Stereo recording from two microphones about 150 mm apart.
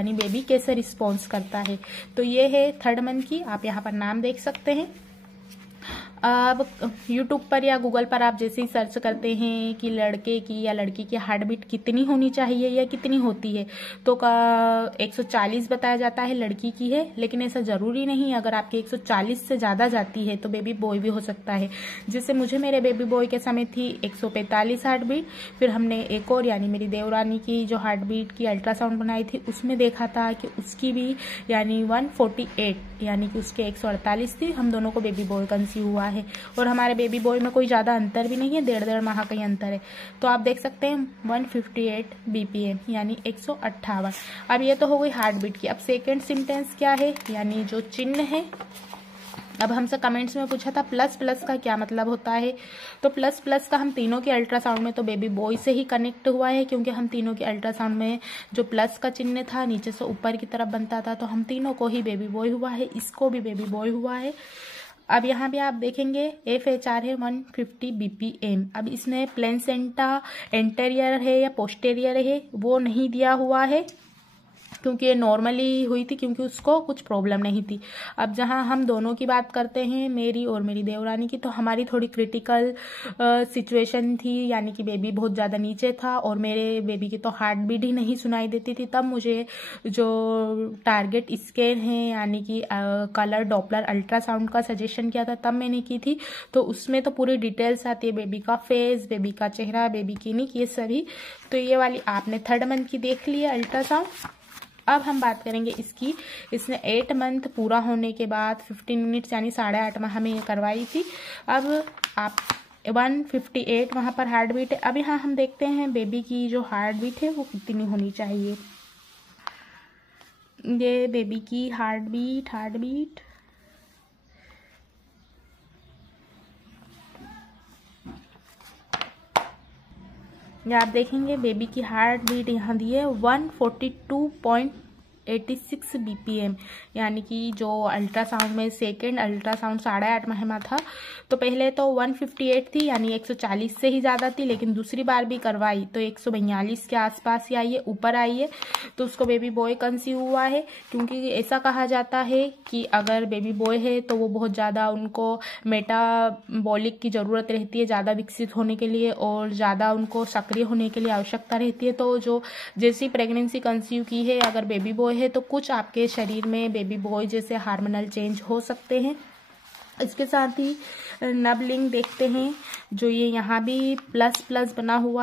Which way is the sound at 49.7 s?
5° left (ahead or behind).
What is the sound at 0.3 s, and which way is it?
A woman's voice, 10° left (ahead or behind).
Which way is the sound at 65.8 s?
10° left (ahead or behind).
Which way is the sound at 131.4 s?
10° left (ahead or behind).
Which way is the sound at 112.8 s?
5° left (ahead or behind).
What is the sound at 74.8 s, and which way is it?
A woman's voice, 10° left (ahead or behind).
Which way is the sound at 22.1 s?
15° left (ahead or behind).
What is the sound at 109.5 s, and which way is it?
A woman's voice, 10° left (ahead or behind).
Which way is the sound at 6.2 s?
10° left (ahead or behind).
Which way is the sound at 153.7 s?
10° left (ahead or behind).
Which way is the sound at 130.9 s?
10° left (ahead or behind).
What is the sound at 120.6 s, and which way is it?
A woman's voice, centre (ahead or behind).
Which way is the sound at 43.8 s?
5° left (ahead or behind).